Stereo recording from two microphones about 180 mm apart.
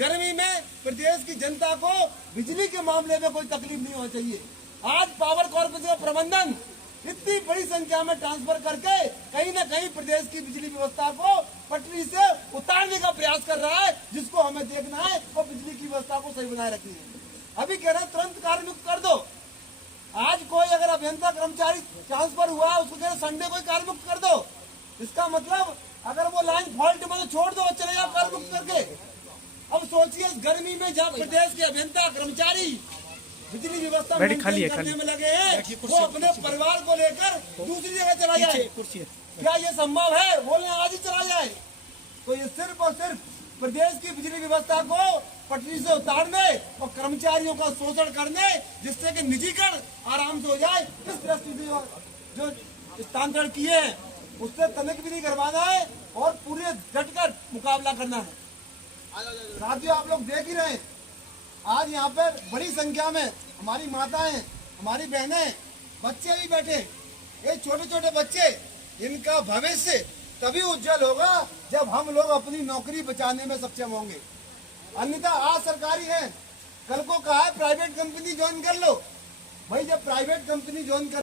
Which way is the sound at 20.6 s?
20° right (ahead or behind).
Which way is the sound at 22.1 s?
20° right (ahead or behind).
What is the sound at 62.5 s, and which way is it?
A man's voice, 20° right (ahead or behind).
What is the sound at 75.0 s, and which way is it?
A man's voice, 25° right (ahead or behind).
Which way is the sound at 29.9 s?
60° right (ahead or behind).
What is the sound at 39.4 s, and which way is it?
A man's voice, 30° right (ahead or behind).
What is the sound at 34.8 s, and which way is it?
A man's voice, 75° right (ahead or behind).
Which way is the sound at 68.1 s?
85° right.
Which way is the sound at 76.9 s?
30° right (ahead or behind).